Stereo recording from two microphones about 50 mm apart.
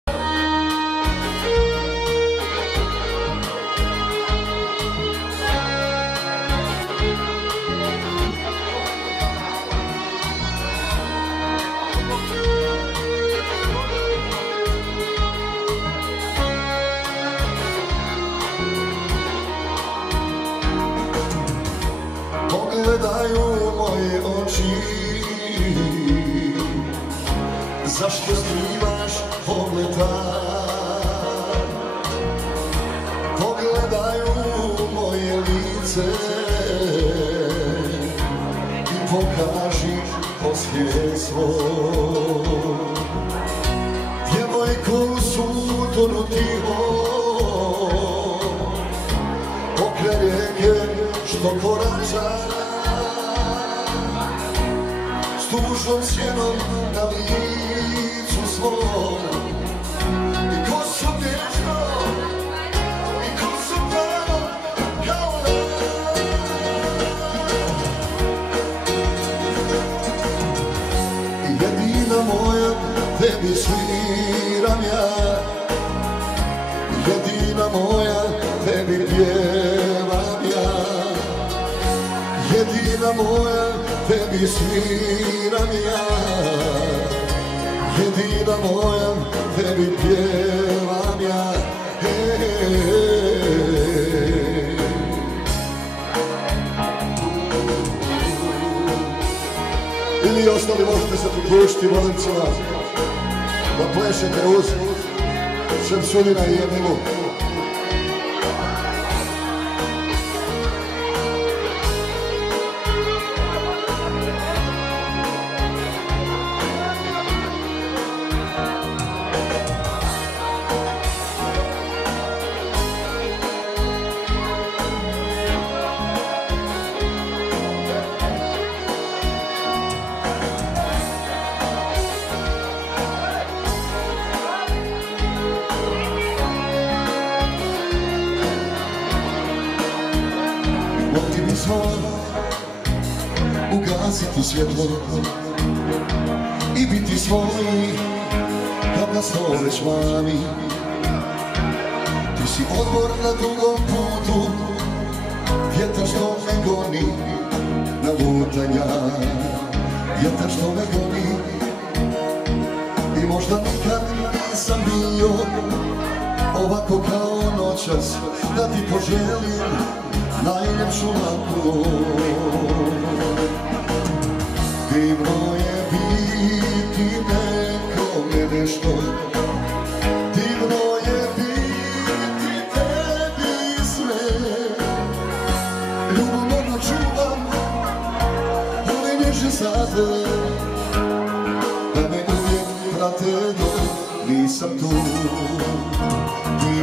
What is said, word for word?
Pogledaju moje oči, zašto skrivaš pogled taj? Pogledaju moje lice i pokaži osmijeh svoj. Djevojko u sudonu tiho, pokraj rijeke što korača, s tužnom sjenom na licu svom. I kosu nježno, i kosu plavo kao dan. Jedina moja, tebi sviram ja, jedina moja, tebi pjevam ja. Jedina moja, tebi sviram ja, jedina moja, tebi pjevam ja. I vi ostali možete se priključiti volimcima da plešete uz Šemsudina i Jemilu. Mogli bismo ugasiti svjetlo i biti svoji kad nas to već mami. Ti si odmor na dugom putu, vjetar što me goni na lutanja, vjetar što me goni. I možda nikad nisam bio ovako kao noćas, da ti poželim najljepšu laku. Divno je biti nekome nešto, divno je biti tebi sve. Ljubomorno čuvam ove nježne sate, da me uvijek prate dok nisam tu.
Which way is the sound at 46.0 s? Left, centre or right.
Centre.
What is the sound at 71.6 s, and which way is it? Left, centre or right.
Music, centre.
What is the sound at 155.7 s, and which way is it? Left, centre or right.
Music, centre.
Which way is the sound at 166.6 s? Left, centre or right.
Centre.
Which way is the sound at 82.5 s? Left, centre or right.
Centre.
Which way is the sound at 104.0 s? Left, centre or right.
Centre.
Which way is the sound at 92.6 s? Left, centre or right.
Centre.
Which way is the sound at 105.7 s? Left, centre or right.
Centre.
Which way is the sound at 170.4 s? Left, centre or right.
Centre.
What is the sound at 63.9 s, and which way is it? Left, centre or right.
Music, centre.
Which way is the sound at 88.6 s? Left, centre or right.
Centre.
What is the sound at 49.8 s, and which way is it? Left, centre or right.
Music, centre.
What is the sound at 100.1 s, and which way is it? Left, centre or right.
Music, centre.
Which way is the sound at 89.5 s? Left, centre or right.
Centre.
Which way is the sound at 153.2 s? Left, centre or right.
Centre.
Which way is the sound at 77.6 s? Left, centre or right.
Centre.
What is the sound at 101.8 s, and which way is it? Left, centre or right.
Speech, centre.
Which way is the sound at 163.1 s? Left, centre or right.
Centre.